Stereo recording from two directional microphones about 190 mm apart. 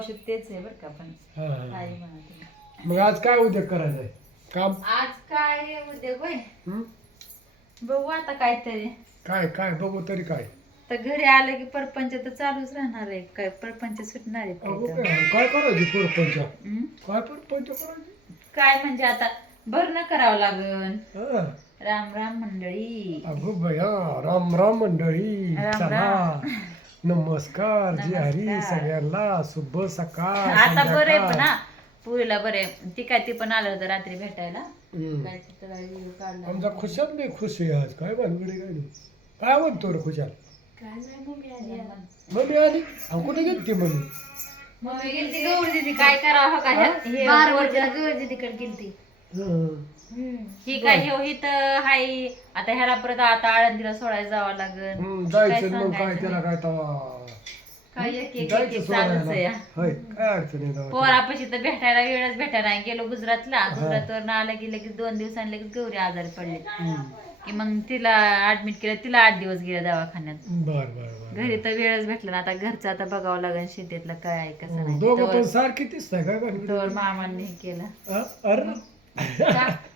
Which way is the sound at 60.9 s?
Centre (ahead or behind).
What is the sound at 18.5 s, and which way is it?
A woman's voice, 15° right (ahead or behind).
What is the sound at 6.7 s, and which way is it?
Speech, 30° right (ahead or behind).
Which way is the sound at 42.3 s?
25° right (ahead or behind).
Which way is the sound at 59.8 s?
15° right (ahead or behind).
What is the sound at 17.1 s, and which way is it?
Speech, 40° right (ahead or behind).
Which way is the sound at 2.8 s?
35° right (ahead or behind).